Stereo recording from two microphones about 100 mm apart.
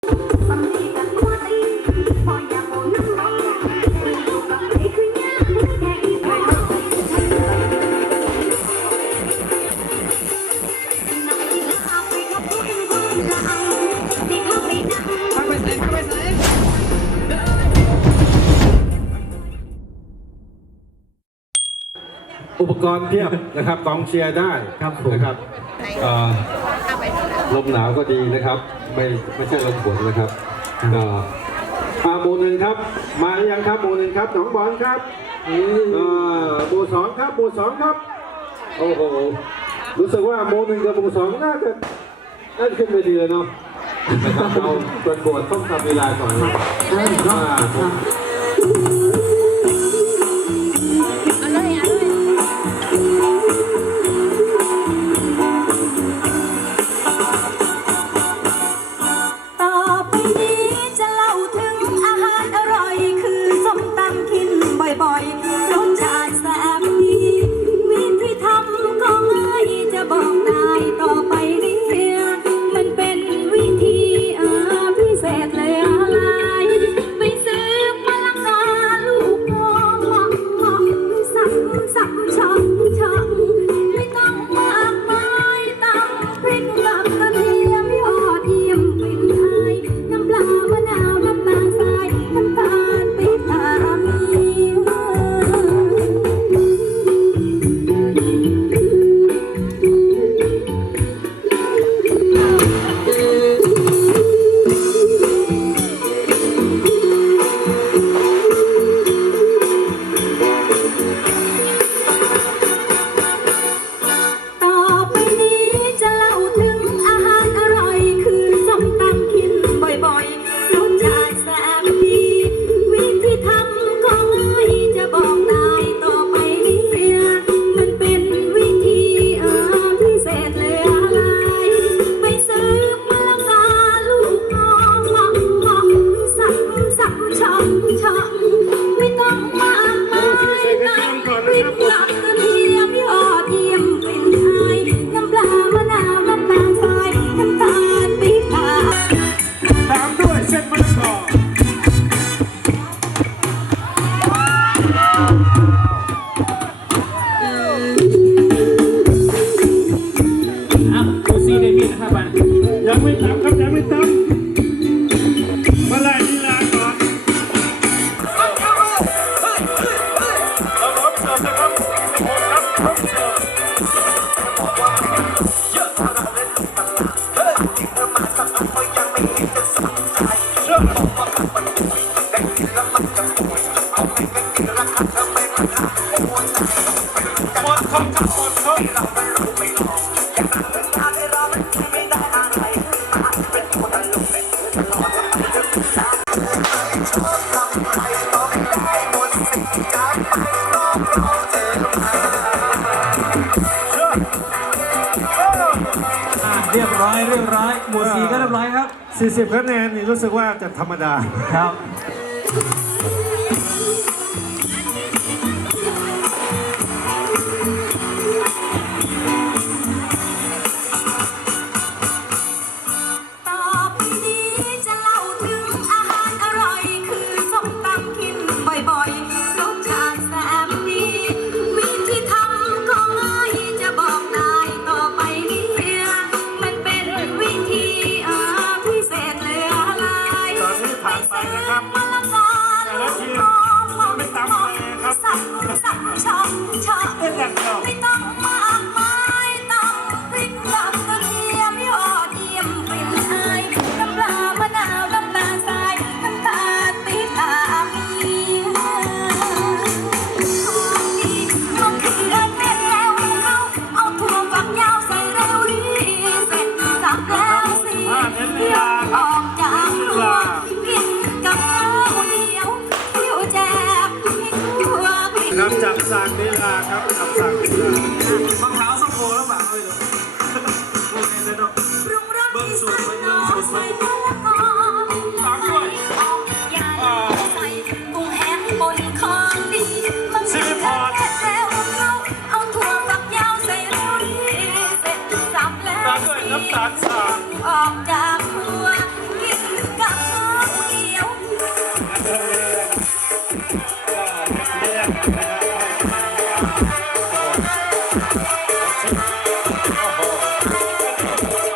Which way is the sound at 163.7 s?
20° left (ahead or behind).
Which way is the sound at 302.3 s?
20° left (ahead or behind).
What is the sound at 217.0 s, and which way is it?
Music, 15° left (ahead or behind).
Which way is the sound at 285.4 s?
15° right (ahead or behind).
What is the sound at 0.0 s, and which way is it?
Music, 50° right (ahead or behind).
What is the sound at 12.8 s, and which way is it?
Music, 25° left (ahead or behind).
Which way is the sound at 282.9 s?
25° right (ahead or behind).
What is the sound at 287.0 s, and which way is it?
Music, 15° right (ahead or behind).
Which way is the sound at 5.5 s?
50° right (ahead or behind).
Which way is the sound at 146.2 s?
20° left (ahead or behind).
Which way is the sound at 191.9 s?
30° left (ahead or behind).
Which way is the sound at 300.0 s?
20° left (ahead or behind).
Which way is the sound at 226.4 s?
20° left (ahead or behind).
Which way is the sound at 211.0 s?
25° right (ahead or behind).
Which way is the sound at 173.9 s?
15° left (ahead or behind).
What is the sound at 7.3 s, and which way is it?
Music, 90° left.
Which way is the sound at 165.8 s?
30° left (ahead or behind).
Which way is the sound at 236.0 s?
5° left (ahead or behind).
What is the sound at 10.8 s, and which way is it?
Music, 35° left (ahead or behind).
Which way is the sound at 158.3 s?
Centre (ahead or behind).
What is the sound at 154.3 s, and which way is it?
Music, 10° left (ahead or behind).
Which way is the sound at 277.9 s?
35° right (ahead or behind).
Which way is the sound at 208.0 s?
30° right (ahead or behind).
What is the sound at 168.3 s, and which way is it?
Music, 20° left (ahead or behind).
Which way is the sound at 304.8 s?
15° left (ahead or behind).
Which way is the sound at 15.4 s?
30° left (ahead or behind).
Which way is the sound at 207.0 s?
15° right (ahead or behind).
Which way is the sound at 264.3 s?
15° left (ahead or behind).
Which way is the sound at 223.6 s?
15° left (ahead or behind).